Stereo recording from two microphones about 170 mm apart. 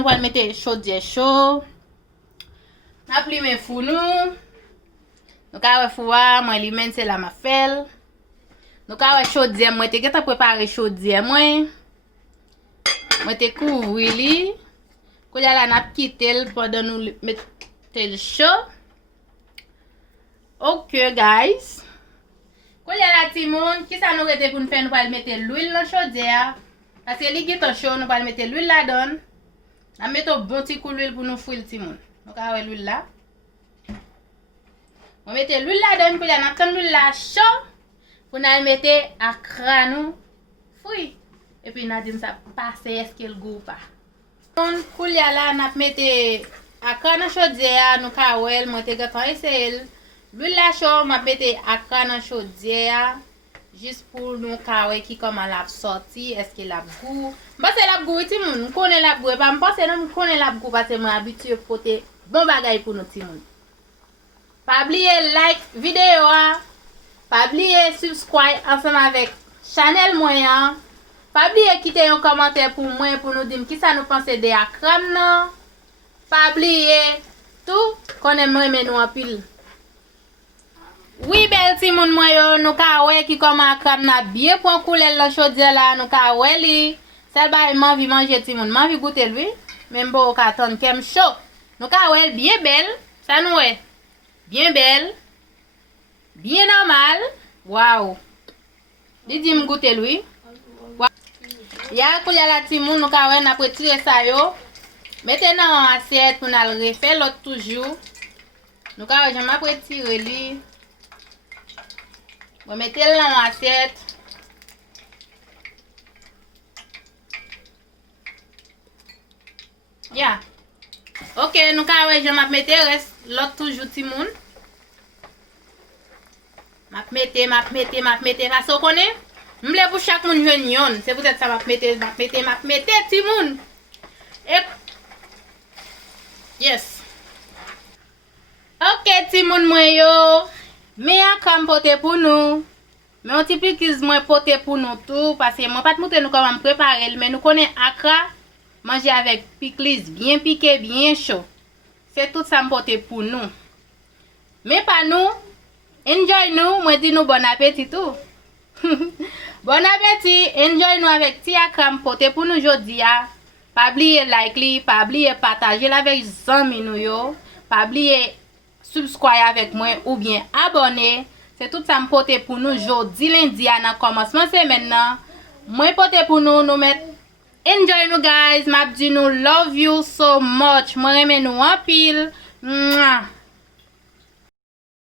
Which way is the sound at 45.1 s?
20° right (ahead or behind).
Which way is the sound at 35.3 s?
30° left (ahead or behind).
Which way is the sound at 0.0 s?
35° left (ahead or behind).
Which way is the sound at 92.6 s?
10° left (ahead or behind).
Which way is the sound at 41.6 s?
25° left (ahead or behind).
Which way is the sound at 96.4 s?
15° left (ahead or behind).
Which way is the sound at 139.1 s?
Centre (ahead or behind).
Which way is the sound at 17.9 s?
25° left (ahead or behind).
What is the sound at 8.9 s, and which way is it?
Speech, 15° left (ahead or behind).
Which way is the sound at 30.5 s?
20° left (ahead or behind).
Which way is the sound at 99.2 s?
25° left (ahead or behind).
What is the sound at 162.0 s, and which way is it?
A woman's voice, 10° left (ahead or behind).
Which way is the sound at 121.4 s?
5° right (ahead or behind).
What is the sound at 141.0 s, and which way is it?
Speech, 15° left (ahead or behind).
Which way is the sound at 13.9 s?
25° left (ahead or behind).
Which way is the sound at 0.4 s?
25° left (ahead or behind).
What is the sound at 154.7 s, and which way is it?
A woman's voice, 20° left (ahead or behind).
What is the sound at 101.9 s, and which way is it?
A woman's voice, 20° left (ahead or behind).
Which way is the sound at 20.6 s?
10° left (ahead or behind).